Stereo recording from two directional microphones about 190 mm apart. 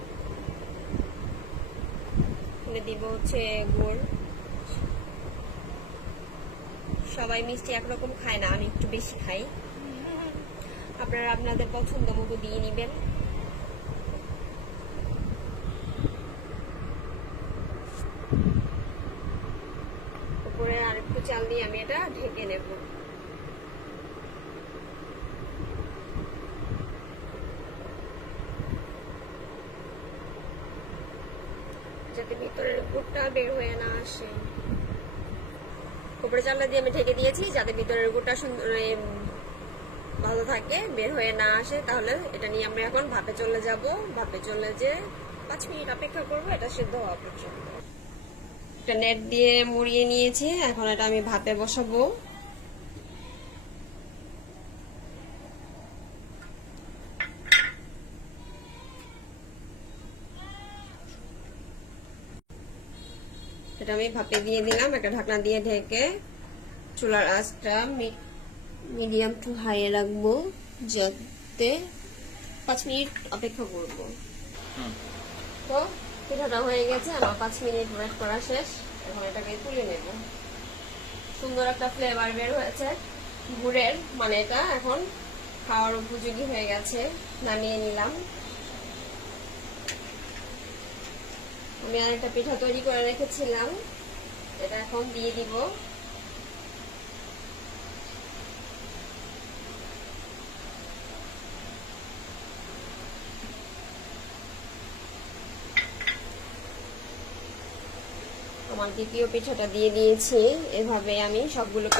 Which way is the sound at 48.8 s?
45° left (ahead or behind).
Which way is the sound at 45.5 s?
65° right (ahead or behind).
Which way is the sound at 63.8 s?
50° left (ahead or behind).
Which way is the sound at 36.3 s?
55° right (ahead or behind).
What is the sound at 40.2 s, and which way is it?
Speech, 55° right (ahead or behind).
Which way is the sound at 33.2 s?
55° right (ahead or behind).